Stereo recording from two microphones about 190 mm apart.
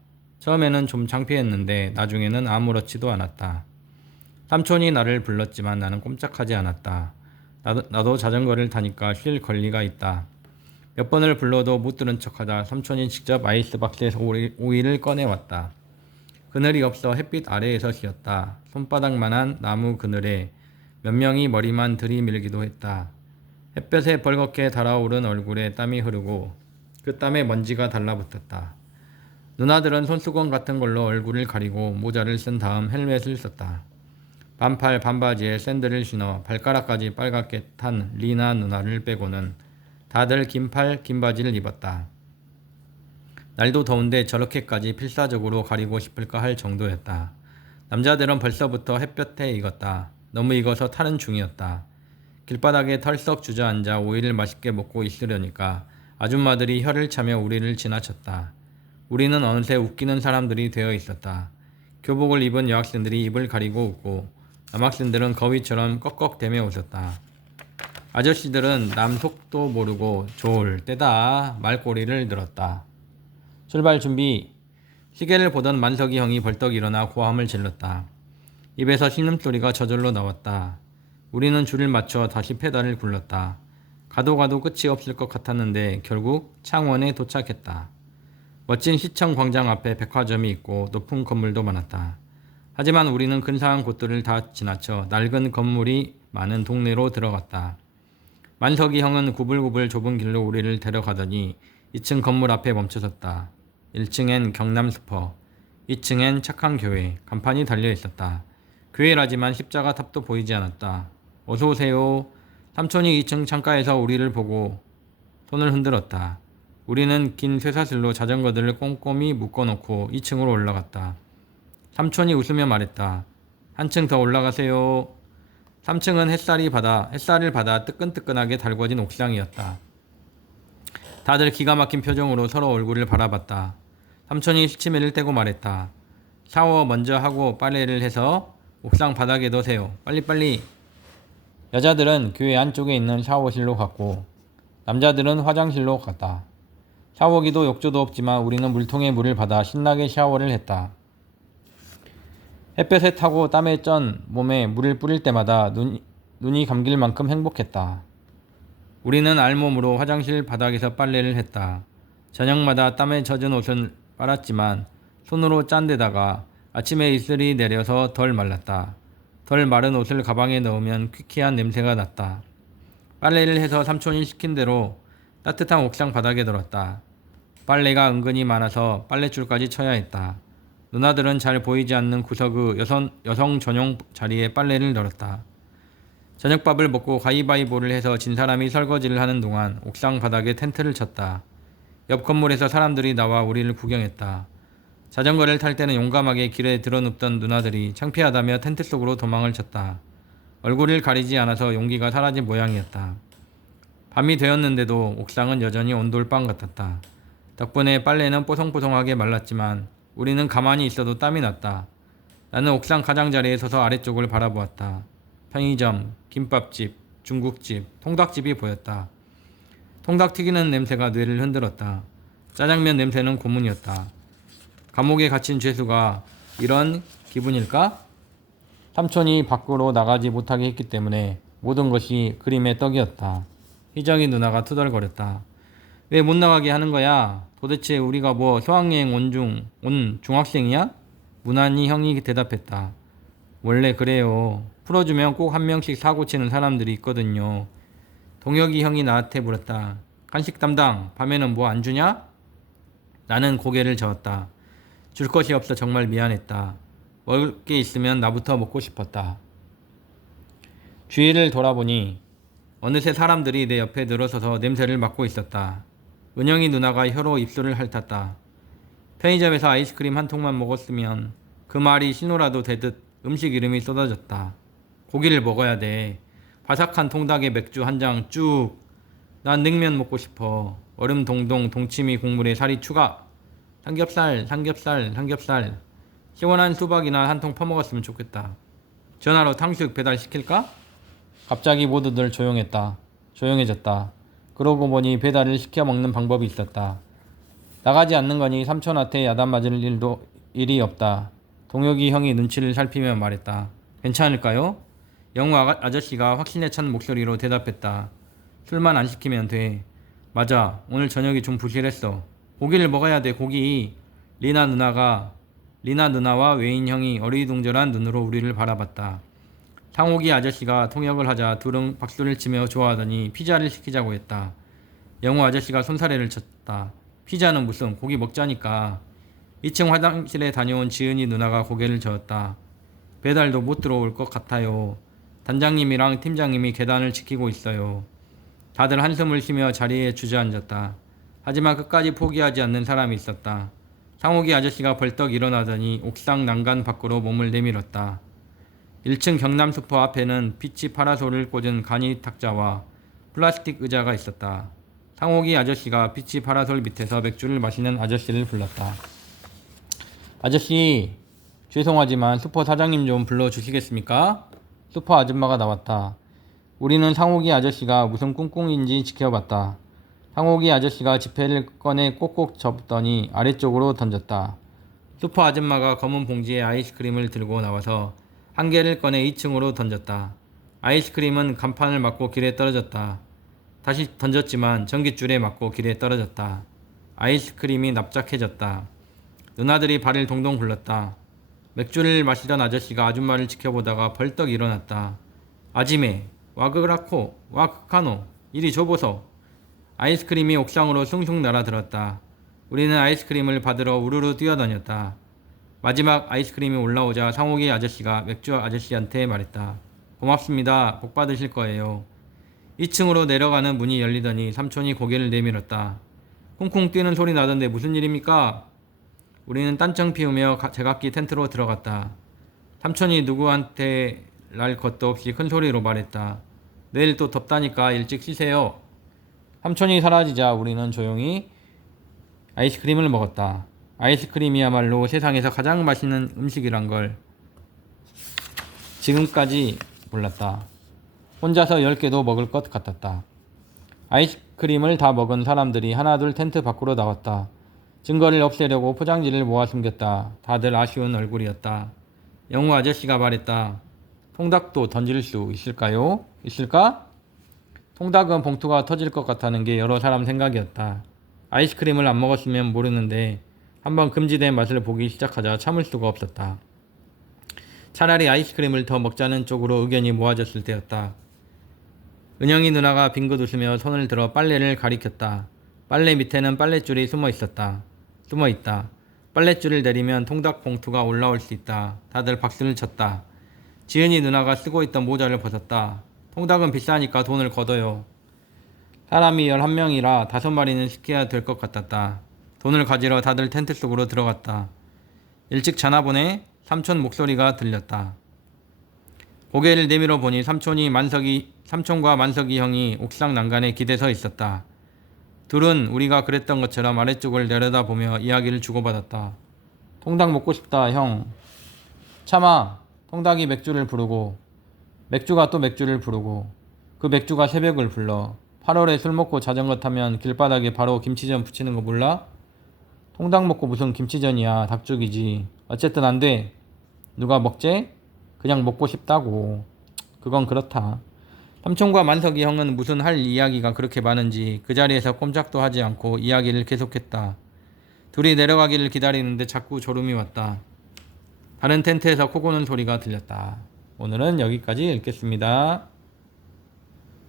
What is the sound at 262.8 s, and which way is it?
Speech, 55° right (ahead or behind).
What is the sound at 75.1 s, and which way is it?
Speech, 55° right (ahead or behind).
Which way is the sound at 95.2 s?
55° right (ahead or behind).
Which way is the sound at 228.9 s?
25° right (ahead or behind).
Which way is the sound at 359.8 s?
30° right (ahead or behind).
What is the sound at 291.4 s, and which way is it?
Speech, 30° right (ahead or behind).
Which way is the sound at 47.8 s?
60° right (ahead or behind).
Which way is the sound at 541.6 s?
55° right (ahead or behind).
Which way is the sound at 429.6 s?
40° right (ahead or behind).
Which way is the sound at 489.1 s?
35° right (ahead or behind).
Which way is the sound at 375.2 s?
45° right (ahead or behind).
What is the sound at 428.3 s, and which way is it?
Speech, 55° right (ahead or behind).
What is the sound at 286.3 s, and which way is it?
Speech, 60° right (ahead or behind).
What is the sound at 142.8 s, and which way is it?
A man's voice, 25° right (ahead or behind).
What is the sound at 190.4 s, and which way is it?
A man's voice, 60° right (ahead or behind).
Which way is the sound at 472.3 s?
55° right (ahead or behind).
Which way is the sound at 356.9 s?
55° right (ahead or behind).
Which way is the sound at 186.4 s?
55° right (ahead or behind).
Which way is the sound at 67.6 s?
35° right (ahead or behind).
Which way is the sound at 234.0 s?
40° right (ahead or behind).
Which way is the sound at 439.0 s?
40° right (ahead or behind).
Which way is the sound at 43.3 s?
60° right (ahead or behind).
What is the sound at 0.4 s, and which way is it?
Speech, 55° right (ahead or behind).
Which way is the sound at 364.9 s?
25° right (ahead or behind).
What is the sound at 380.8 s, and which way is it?
Speech, 55° right (ahead or behind).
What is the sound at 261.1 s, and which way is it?
Speech, 35° right (ahead or behind).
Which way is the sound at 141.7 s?
25° right (ahead or behind).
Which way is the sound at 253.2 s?
60° right (ahead or behind).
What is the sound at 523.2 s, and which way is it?
Speech, 20° right (ahead or behind).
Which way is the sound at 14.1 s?
50° right (ahead or behind).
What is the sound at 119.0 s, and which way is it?
Speech, 60° right (ahead or behind).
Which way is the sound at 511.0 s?
10° right (ahead or behind).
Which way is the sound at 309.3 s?
55° right (ahead or behind).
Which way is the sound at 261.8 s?
35° right (ahead or behind).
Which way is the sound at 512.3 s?
25° right (ahead or behind).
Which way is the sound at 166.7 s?
50° right (ahead or behind).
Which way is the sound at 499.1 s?
65° right (ahead or behind).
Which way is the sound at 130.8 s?
60° right (ahead or behind).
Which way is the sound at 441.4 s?
30° right (ahead or behind).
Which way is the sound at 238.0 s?
50° right (ahead or behind).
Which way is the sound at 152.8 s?
30° right (ahead or behind).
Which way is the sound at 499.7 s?
65° right (ahead or behind).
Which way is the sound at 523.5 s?
20° right (ahead or behind).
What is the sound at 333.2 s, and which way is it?
A man's voice, 60° right (ahead or behind).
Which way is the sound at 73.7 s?
30° right (ahead or behind).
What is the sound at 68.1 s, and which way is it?
Speech, 60° right (ahead or behind).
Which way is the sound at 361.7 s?
25° right (ahead or behind).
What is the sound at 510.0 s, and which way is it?
Speech, 30° right (ahead or behind).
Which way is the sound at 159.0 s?
55° right (ahead or behind).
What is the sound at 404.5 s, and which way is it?
A man's voice, 60° right (ahead or behind).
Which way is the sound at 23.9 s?
60° right (ahead or behind).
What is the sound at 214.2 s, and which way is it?
Speech, 60° right (ahead or behind).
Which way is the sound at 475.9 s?
50° right (ahead or behind).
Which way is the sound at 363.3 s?
45° right (ahead or behind).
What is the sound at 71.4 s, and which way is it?
Speech, 55° right (ahead or behind).